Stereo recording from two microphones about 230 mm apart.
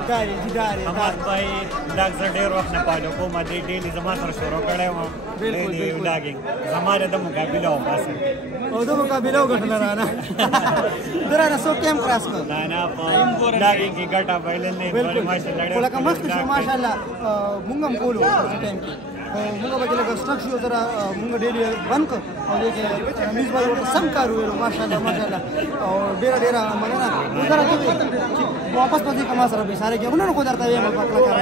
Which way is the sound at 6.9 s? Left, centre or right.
Right.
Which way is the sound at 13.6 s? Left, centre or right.
Right.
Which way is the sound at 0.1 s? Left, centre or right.
Centre.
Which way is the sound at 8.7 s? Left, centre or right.
Centre.